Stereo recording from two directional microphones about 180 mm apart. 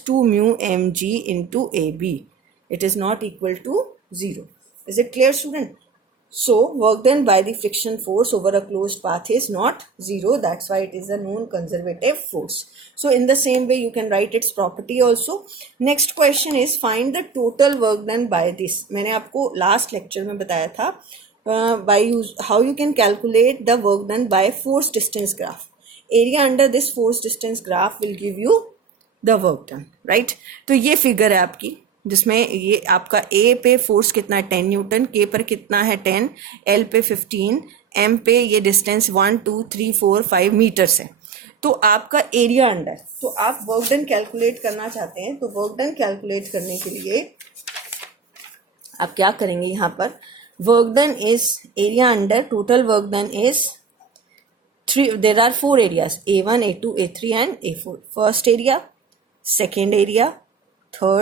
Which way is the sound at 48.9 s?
25° right (ahead or behind).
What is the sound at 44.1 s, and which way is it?
Speech, 35° right (ahead or behind).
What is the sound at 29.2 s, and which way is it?
Speech, 45° right (ahead or behind).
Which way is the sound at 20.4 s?
35° right (ahead or behind).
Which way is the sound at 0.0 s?
45° right (ahead or behind).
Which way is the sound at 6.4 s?
30° right (ahead or behind).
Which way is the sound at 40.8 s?
55° right (ahead or behind).